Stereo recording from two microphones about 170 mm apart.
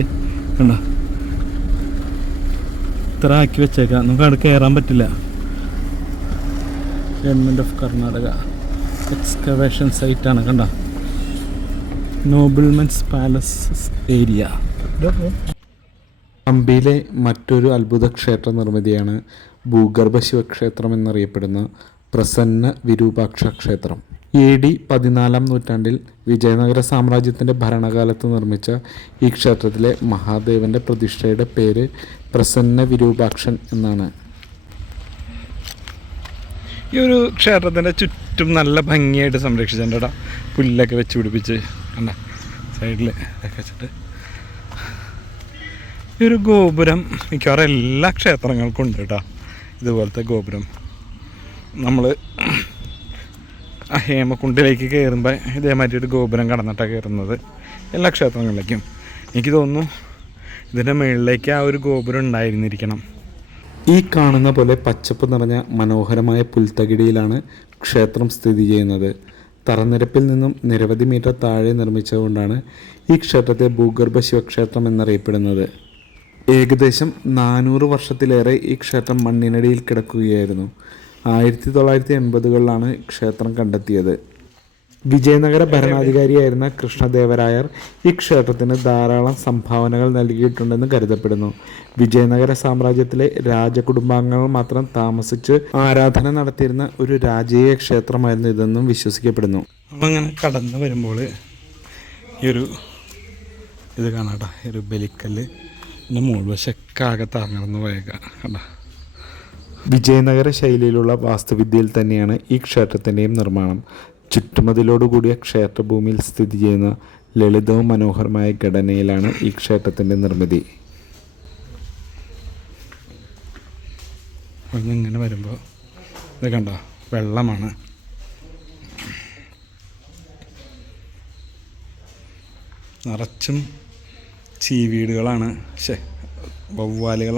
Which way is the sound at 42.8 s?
5° right (ahead or behind).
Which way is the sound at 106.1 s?
40° right (ahead or behind).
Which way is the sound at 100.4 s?
5° right (ahead or behind).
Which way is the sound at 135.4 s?
Centre (ahead or behind).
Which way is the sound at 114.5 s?
55° left (ahead or behind).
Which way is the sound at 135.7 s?
15° right (ahead or behind).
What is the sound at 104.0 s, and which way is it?
Speech, 10° right (ahead or behind).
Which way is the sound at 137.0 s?
15° right (ahead or behind).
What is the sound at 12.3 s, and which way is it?
A man's voice, 30° right (ahead or behind).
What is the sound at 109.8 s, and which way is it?
Speech, 50° left (ahead or behind).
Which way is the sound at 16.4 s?
45° left (ahead or behind).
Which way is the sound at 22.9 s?
40° left (ahead or behind).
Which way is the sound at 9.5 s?
30° right (ahead or behind).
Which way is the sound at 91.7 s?
40° left (ahead or behind).